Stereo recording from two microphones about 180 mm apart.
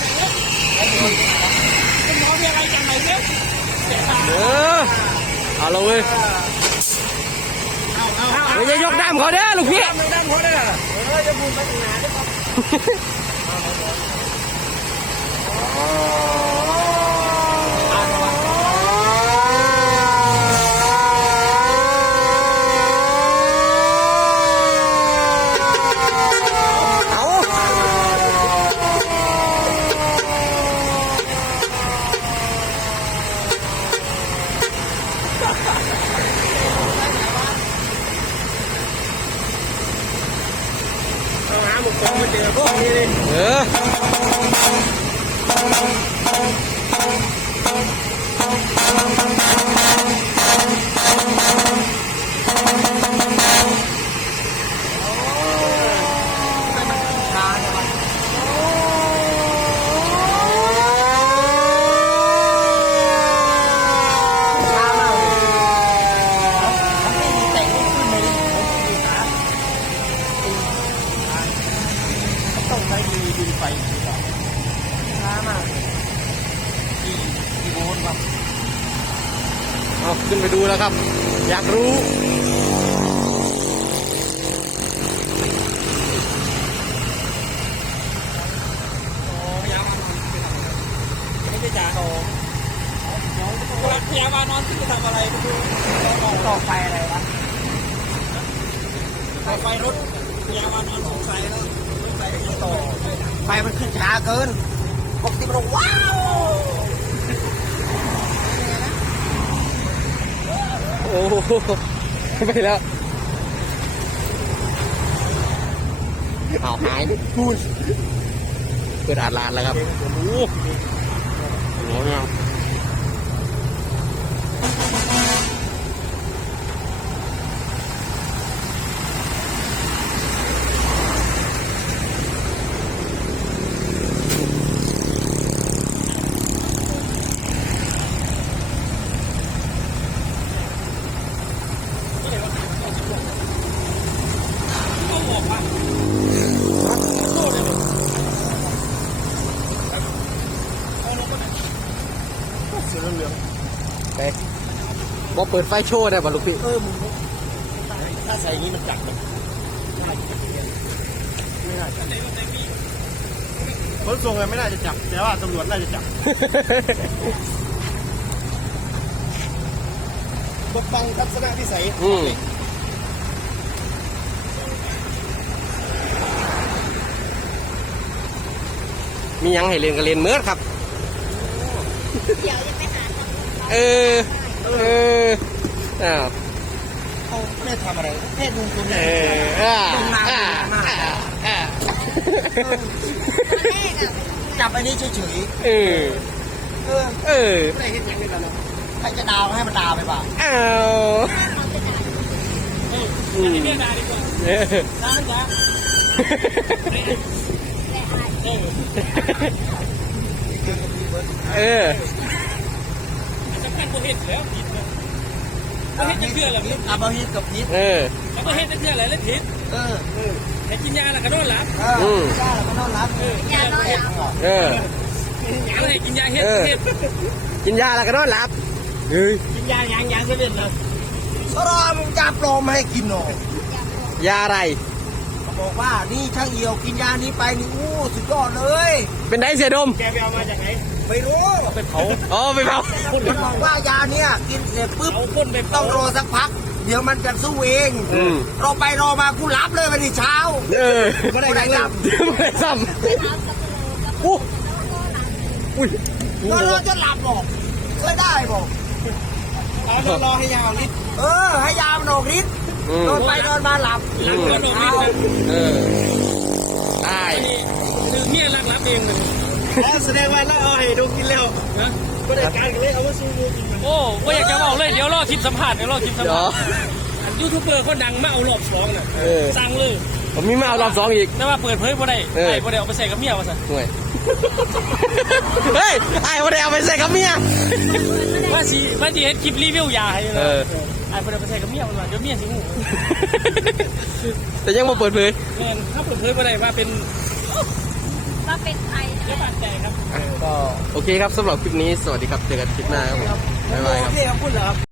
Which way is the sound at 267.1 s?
5° right (ahead or behind).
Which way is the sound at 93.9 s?
35° left (ahead or behind).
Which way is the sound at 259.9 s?
35° left (ahead or behind).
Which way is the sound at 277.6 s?
65° right (ahead or behind).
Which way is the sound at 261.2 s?
15° left (ahead or behind).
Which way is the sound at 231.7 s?
Centre (ahead or behind).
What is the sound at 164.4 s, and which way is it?
Speech, centre (ahead or behind).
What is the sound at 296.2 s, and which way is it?
Speech, 60° right (ahead or behind).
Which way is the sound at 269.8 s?
60° left (ahead or behind).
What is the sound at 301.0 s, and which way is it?
Speech, 10° right (ahead or behind).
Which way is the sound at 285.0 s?
Centre (ahead or behind).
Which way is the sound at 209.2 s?
Centre (ahead or behind).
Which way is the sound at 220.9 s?
50° left (ahead or behind).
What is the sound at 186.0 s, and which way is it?
Speech, 10° right (ahead or behind).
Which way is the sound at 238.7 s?
10° left (ahead or behind).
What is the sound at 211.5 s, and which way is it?
Speech, 10° right (ahead or behind).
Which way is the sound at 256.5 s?
40° right (ahead or behind).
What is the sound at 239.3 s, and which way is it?
A man's voice, 10° right (ahead or behind).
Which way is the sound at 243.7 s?
25° left (ahead or behind).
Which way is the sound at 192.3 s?
20° right (ahead or behind).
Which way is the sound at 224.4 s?
10° right (ahead or behind).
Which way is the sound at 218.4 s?
45° left (ahead or behind).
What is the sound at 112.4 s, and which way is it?
Speech, 10° left (ahead or behind).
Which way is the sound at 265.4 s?
Centre (ahead or behind).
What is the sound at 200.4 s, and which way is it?
Speech, 10° right (ahead or behind).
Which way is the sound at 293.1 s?
5° right (ahead or behind).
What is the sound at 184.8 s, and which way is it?
Speech, 10° left (ahead or behind).